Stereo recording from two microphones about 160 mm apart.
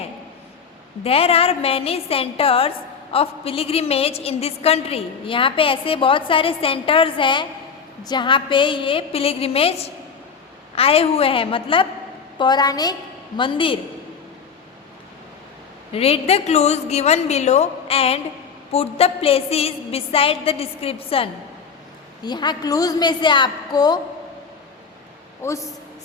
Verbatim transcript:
There are many centres of pilgrimage in this country. यहाँ पे ऐसे बहुत सारे सेंटर्स हैं जहाँ पे ये पिलग्रिमेज आए हुए हैं, मतलब पौराणिक मंदिर। Read the clues given below and put the places beside the description. यहाँ क्लूज में से आपको उस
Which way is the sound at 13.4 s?
30° left (ahead or behind).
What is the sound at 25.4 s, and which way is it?
A woman's voice, 20° left (ahead or behind).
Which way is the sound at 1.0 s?
40° left (ahead or behind).